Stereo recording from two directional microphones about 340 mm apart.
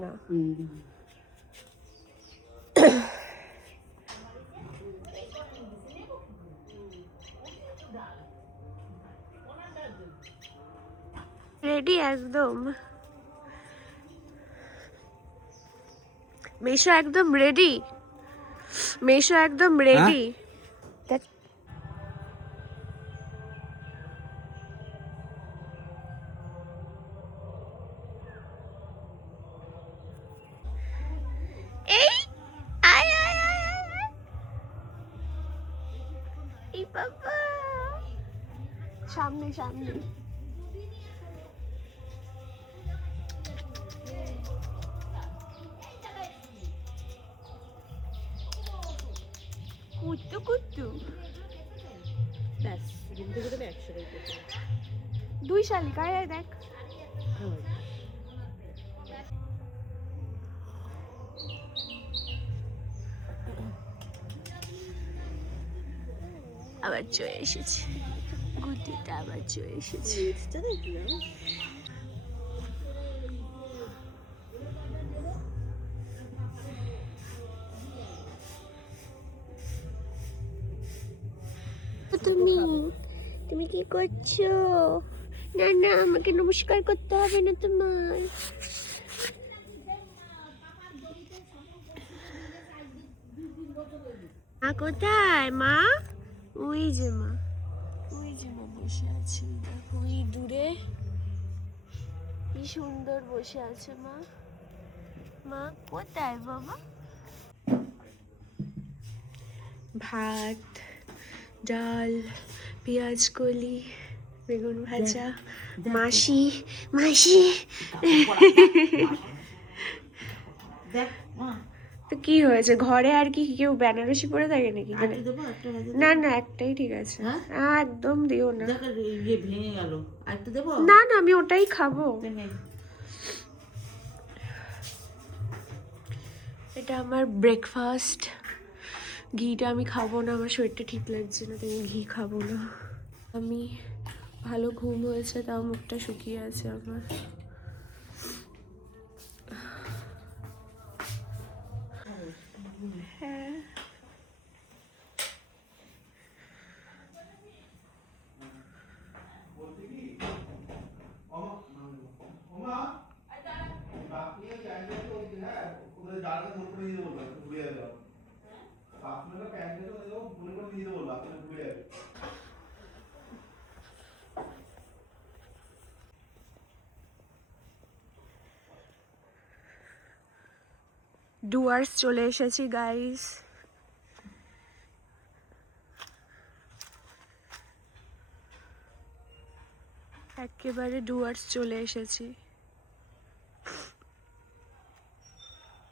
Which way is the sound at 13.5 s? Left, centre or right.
Centre.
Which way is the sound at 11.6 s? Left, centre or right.
Centre.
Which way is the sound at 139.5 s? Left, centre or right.
Centre.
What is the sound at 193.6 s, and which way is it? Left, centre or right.
Sneeze, centre.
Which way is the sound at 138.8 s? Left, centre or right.
Centre.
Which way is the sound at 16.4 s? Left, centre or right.
Centre.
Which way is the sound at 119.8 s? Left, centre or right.
Centre.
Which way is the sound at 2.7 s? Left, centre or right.
Centre.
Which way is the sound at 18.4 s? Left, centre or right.
Centre.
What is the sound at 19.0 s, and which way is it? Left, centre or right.
Speech, centre.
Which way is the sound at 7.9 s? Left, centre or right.
Right.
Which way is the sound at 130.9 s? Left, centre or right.
Centre.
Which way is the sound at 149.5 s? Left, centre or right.
Centre.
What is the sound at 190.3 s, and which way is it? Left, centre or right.
Speech, centre.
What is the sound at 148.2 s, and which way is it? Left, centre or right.
Snort, centre.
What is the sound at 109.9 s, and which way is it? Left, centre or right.
Speech, centre.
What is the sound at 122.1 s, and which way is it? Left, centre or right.
Speech, centre.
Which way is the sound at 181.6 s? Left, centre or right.
Centre.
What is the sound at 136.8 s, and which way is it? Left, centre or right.
A woman's voice, centre.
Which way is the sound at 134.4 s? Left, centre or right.
Centre.